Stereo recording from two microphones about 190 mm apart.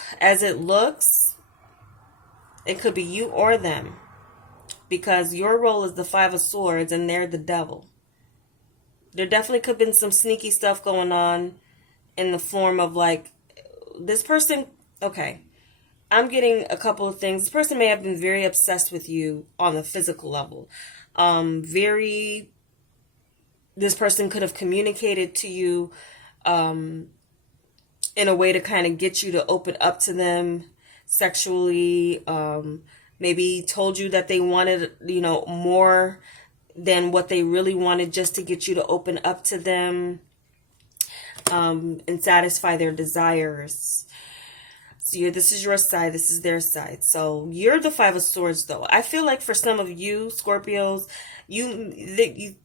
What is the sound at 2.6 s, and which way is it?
Speech, 40° left (ahead or behind).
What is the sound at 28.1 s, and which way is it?
Speech, 40° left (ahead or behind).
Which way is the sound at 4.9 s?
40° left (ahead or behind).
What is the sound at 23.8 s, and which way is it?
Speech, 40° left (ahead or behind).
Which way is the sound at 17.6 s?
40° left (ahead or behind).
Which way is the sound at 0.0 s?
40° left (ahead or behind).